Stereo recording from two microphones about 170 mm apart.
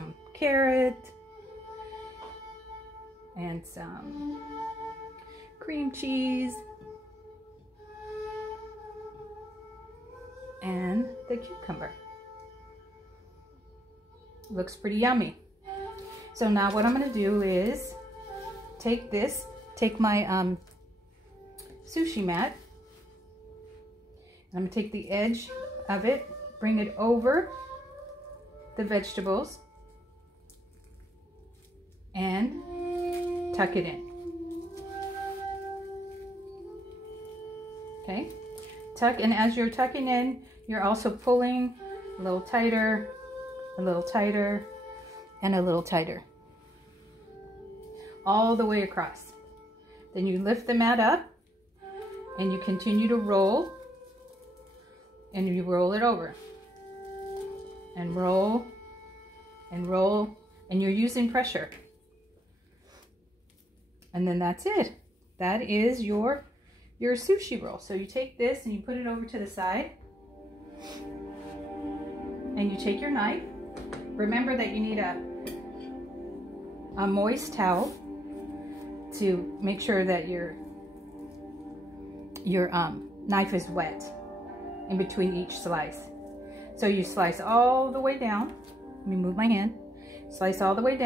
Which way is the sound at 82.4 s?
20° right (ahead or behind).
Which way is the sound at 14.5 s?
20° right (ahead or behind).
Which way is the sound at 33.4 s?
20° right (ahead or behind).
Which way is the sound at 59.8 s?
20° right (ahead or behind).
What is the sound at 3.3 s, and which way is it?
Speech, 20° right (ahead or behind).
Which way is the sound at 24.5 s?
20° right (ahead or behind).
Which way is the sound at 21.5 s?
20° right (ahead or behind).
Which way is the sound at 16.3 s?
20° right (ahead or behind).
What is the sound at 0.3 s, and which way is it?
Speech, 20° right (ahead or behind).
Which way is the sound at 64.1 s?
20° right (ahead or behind).